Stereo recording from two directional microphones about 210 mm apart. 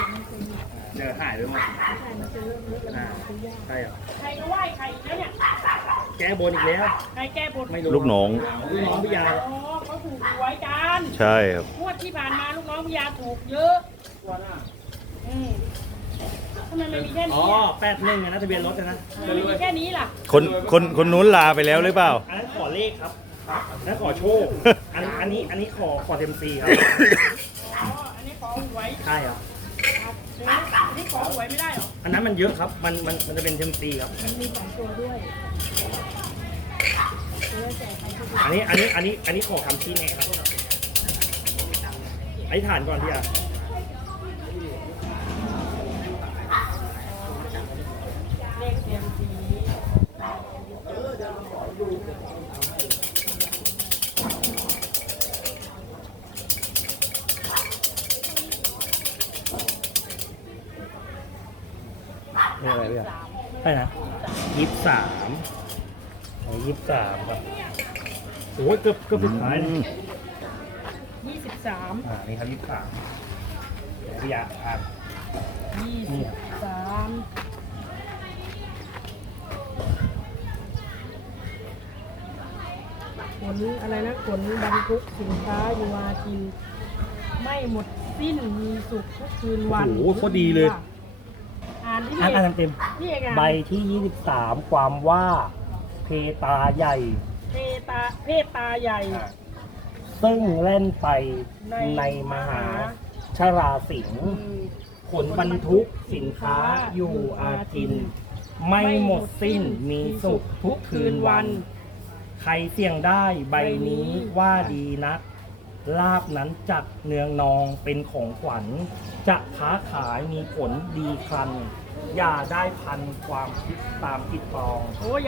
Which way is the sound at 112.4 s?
40° left (ahead or behind).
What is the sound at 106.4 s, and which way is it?
Speech, 25° left (ahead or behind).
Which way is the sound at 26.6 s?
10° left (ahead or behind).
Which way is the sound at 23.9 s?
35° left (ahead or behind).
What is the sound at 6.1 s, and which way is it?
Speech, 55° left (ahead or behind).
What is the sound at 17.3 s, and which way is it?
Speech, 50° left (ahead or behind).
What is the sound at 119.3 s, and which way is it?
Speech, 35° left (ahead or behind).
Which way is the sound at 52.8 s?
10° left (ahead or behind).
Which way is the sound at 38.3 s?
45° left (ahead or behind).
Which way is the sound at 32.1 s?
55° left (ahead or behind).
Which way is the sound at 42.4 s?
45° left (ahead or behind).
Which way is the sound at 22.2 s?
35° left (ahead or behind).